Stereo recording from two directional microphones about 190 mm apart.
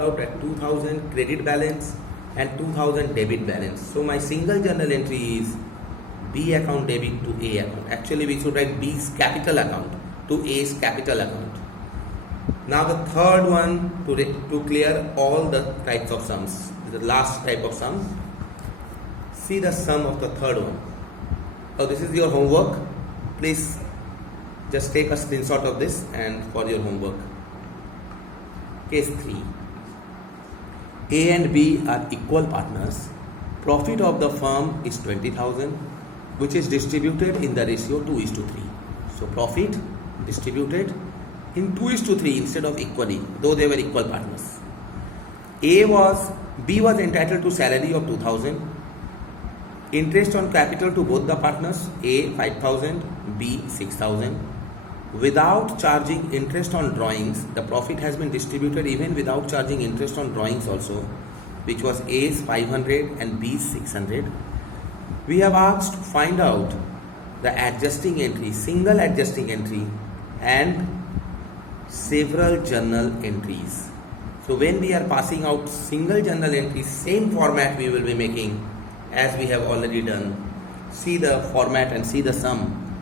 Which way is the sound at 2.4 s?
50° left (ahead or behind).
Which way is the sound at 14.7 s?
50° left (ahead or behind).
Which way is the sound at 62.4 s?
50° left (ahead or behind).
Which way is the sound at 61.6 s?
45° left (ahead or behind).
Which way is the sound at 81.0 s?
50° left (ahead or behind).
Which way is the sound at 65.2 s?
45° left (ahead or behind).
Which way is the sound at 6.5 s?
45° left (ahead or behind).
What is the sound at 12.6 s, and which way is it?
A man's voice, 55° left (ahead or behind).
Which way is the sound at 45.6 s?
50° left (ahead or behind).